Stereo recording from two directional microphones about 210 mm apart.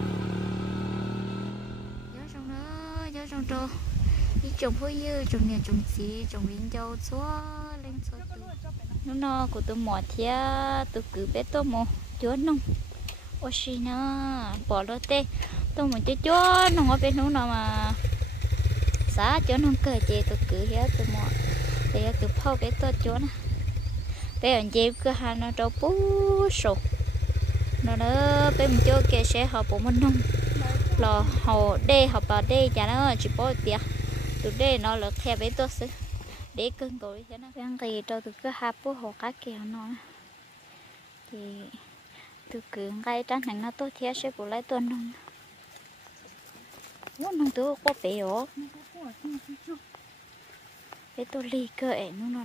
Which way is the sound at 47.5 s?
5° left (ahead or behind).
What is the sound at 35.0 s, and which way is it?
Speech, 5° right (ahead or behind).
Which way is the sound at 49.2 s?
25° left (ahead or behind).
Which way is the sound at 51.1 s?
Centre (ahead or behind).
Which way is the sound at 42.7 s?
Centre (ahead or behind).